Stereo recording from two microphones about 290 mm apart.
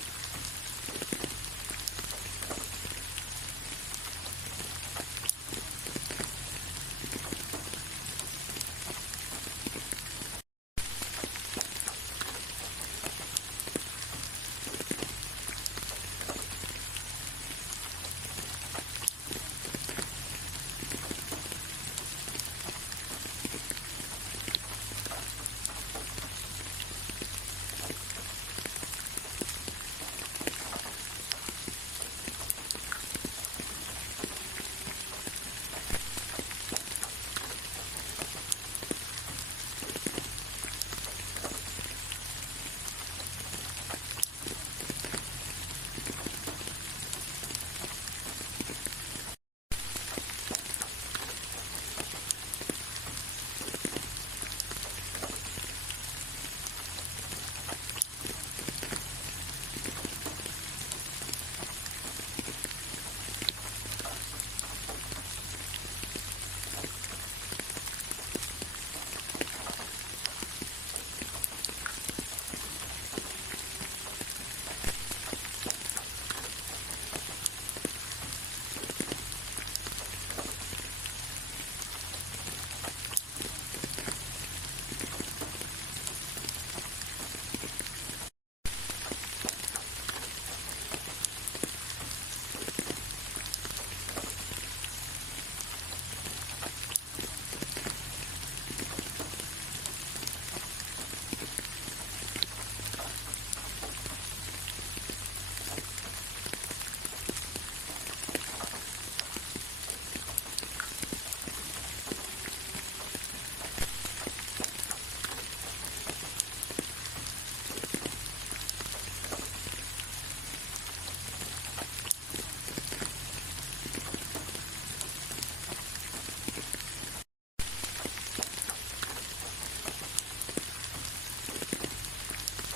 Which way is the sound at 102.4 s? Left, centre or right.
Right.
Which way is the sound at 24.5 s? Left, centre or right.
Right.